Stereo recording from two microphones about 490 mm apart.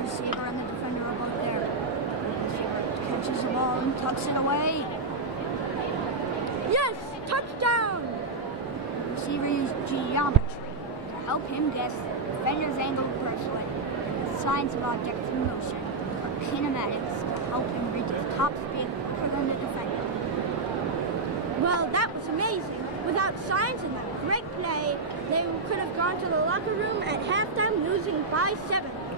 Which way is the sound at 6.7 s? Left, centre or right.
Right.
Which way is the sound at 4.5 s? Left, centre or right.
Left.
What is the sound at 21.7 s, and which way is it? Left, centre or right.
Speech, right.